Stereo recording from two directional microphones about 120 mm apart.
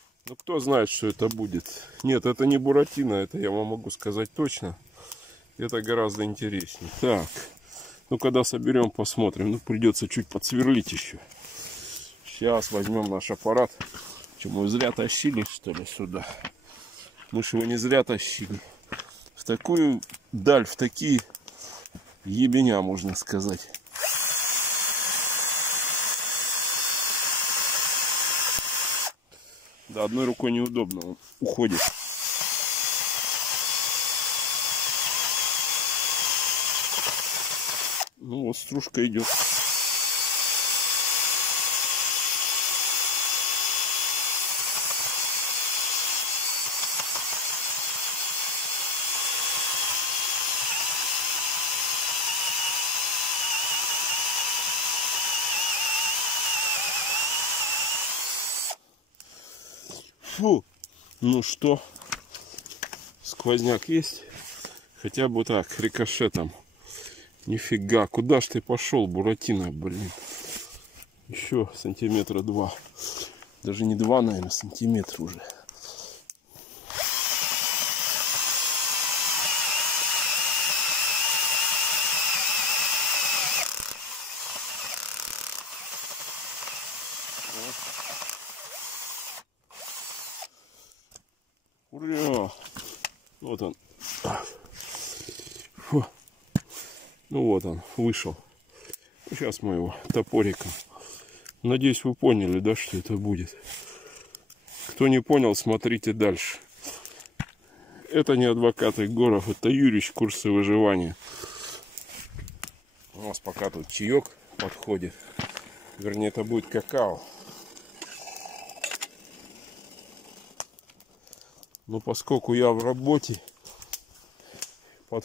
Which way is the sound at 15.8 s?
15° right (ahead or behind).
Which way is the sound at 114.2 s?
15° right (ahead or behind).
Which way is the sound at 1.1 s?
25° right (ahead or behind).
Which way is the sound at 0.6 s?
15° right (ahead or behind).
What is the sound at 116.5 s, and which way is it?
Speech, 20° left (ahead or behind).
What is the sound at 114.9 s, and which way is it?
Speech, 5° right (ahead or behind).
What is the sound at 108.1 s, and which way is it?
Speech, 10° left (ahead or behind).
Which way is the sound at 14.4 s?
35° right (ahead or behind).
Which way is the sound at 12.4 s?
30° right (ahead or behind).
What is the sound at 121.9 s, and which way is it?
Speech, 10° left (ahead or behind).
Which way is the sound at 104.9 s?
5° left (ahead or behind).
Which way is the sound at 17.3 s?
20° right (ahead or behind).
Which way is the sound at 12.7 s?
15° right (ahead or behind).